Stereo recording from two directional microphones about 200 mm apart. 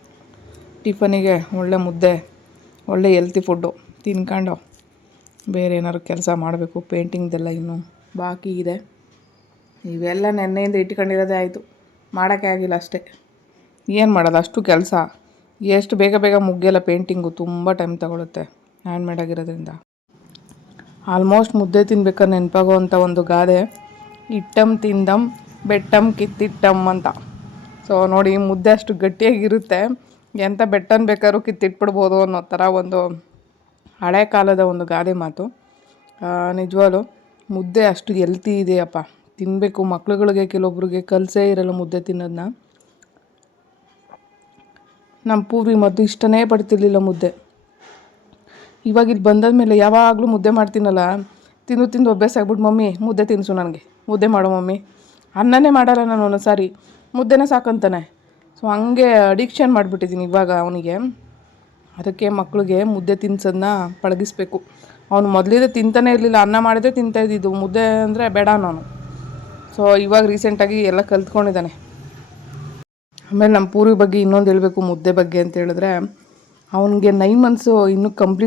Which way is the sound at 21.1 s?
25° left (ahead or behind).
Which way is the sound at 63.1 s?
25° left (ahead or behind).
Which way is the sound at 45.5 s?
25° left (ahead or behind).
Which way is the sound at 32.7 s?
30° left (ahead or behind).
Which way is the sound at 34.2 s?
25° left (ahead or behind).